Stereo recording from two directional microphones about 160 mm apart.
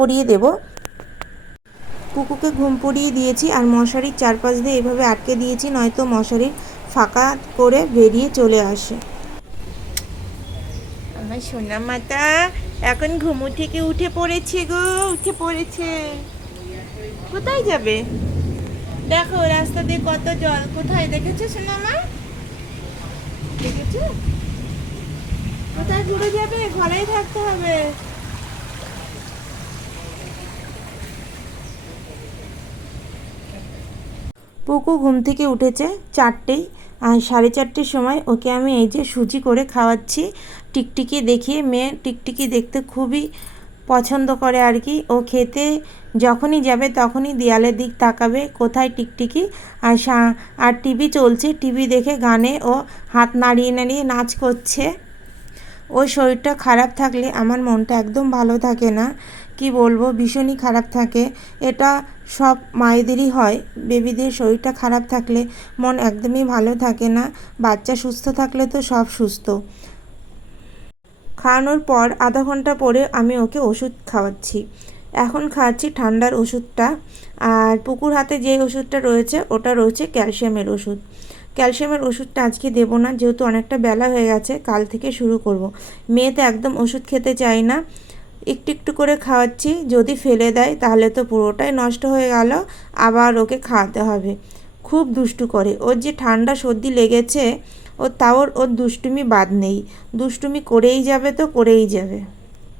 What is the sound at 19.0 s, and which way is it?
Speech, 40° right (ahead or behind).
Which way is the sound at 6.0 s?
5° left (ahead or behind).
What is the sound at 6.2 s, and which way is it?
A woman's voice, 15° right (ahead or behind).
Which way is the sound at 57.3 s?
15° right (ahead or behind).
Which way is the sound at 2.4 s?
20° right (ahead or behind).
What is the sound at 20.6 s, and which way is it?
Speech, 55° right (ahead or behind).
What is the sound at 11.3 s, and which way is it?
A woman's voice, centre (ahead or behind).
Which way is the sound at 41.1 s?
5° right (ahead or behind).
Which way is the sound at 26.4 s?
50° right (ahead or behind).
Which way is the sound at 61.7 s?
20° right (ahead or behind).